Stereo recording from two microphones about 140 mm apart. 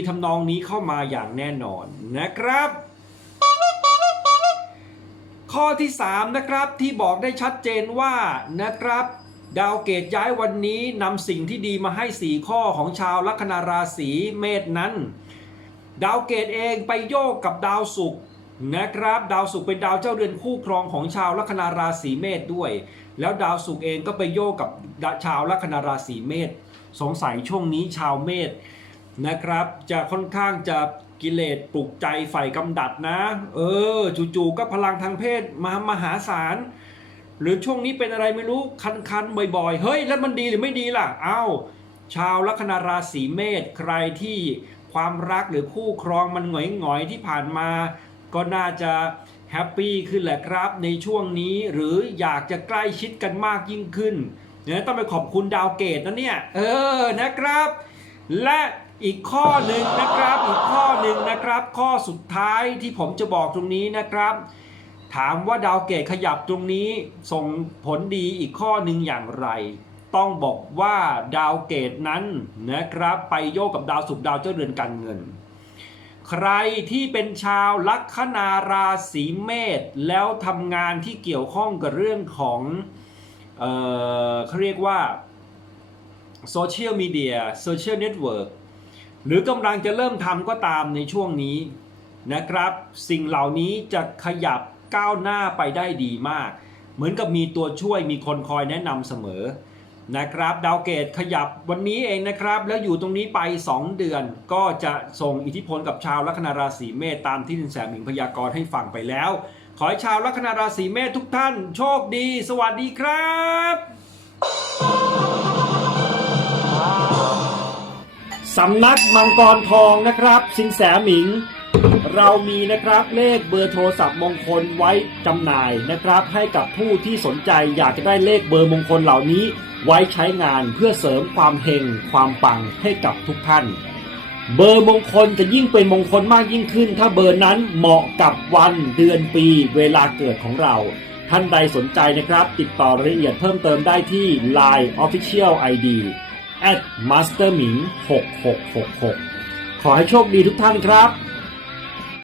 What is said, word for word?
ทำนองนี้เข้ามาอย่างแน่นอนนะครับข้อที่สามนะครับที่บอกได้ชัดเจนว่านะครับดาวเกตย้ายวันนี้นำสิ่งที่ดีมาให้สี่ข้อของชาวลัคนาราศีเมษนั้นดาวเกตเองไปโยกกับดาวศุกร์นะครับดาวศุกร์เป็นดาวเจ้าเรือนคู่ครองของชาวลัคนาราศีเมษด้วยแล้วดาวศุกร์เองก็ไปโยกกับชาวลัคนาราศีเมษสงสัยช่วงนี้ชาวเมษนะครับจะค่อนข้างจะกิเลสปลุกใจใฝ่กำดัดนะเออจู่ๆก็พลังทางเพศมามหาศาลหรือช่วงนี้เป็นอะไรไม่รู้คันๆบ่อยๆเฮ้ยแล้วมันดีหรือไม่ดีล่ะอ้าวชาวลัคนาราศีเมษใครที่ความรักหรือคู่ครองมันหงอยๆที่ผ่านมาก็น่าจะแฮปปี้ขึ้นแหละครับในช่วงนี้หรืออยากจะใกล้ชิดกันมากยิ่งขึ้นเนี่ยต้องไปขอบคุณดาวเกตนะเนี่ยเออนะครับและอีกข้อหนึ่งนะครับอีกข้อหนึ่งนะครับข้อสุดท้ายที่ผมจะบอกตรงนี้นะครับถามว่าดาวเกตขยับตรงนี้ส่งผลดีอีกข้อหนึ่งอย่างไรต้องบอกว่าดาวเกตนั้นนะครับไปโยกกับดาวศุกร์ดาวเจ้าเรือนการเงินใครที่เป็นชาวลัคนาราศีเมษแล้วทำงานที่เกี่ยวข้องกับเรื่องของเอ่อเขาเรียกว่าโซเชียลมีเดียโซเชียลเน็ตเวิร์กหรือกำลังจะเริ่มทำก็ตามในช่วงนี้นะครับสิ่งเหล่านี้จะขยับก้าวหน้าไปได้ดีมากเหมือนกับมีตัวช่วยมีคนคอยแนะนำเสมอนะครับดาวเกตขยับวันนี้เองนะครับแล้วอยู่ตรงนี้ไปสองเดือนก็จะส่งอิทธิพลกับชาวลัคนาราศีเมษตามที่สินแสหมิงพยากรณ์ให้ฟังไปแล้วขอให้ชาวลัคนาราศีเมษทุกท่านโชคดีสวัสดีครับสำนักมังกรทองนะครับสินแสหมิงเรามีนะครับเลขเบอร์โทรศัพท์มงคลไว้จำหน่ายนะครับให้กับผู้ที่สนใจอยากจะได้เลขเบอร์มงคลเหล่านี้ไว้ใช้งานเพื่อเสริมความเฮงความปังให้กับทุกท่านเบอร์มงคลจะยิ่งเป็นมงคลมากยิ่งขึ้นถ้าเบอร์นั้นเหมาะกับวันเดือนปีเวลาเกิดของเราท่านใดสนใจนะครับติดต่อรายละเอียดเพิ่มเติมได้ที่ ไลน์ Official ไอ ดี แอท มาสเตอร์หมิง หกหกหกหกขอให้โชคดีทุกท่านครับ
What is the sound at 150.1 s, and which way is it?
Speech, 50° right (ahead or behind).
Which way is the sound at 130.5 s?
50° right (ahead or behind).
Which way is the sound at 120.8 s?
50° right (ahead or behind).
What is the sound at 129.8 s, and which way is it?
Speech, 55° right (ahead or behind).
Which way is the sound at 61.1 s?
Centre (ahead or behind).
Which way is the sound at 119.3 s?
40° right (ahead or behind).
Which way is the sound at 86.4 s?
5° left (ahead or behind).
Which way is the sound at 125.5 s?
35° right (ahead or behind).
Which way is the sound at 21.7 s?
Centre (ahead or behind).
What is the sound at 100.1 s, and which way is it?
Speech, 5° left (ahead or behind).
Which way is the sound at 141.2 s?
50° right (ahead or behind).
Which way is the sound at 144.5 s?
45° right (ahead or behind).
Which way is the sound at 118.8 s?
50° right (ahead or behind).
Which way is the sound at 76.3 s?
5° left (ahead or behind).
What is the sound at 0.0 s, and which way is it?
Speech, centre (ahead or behind).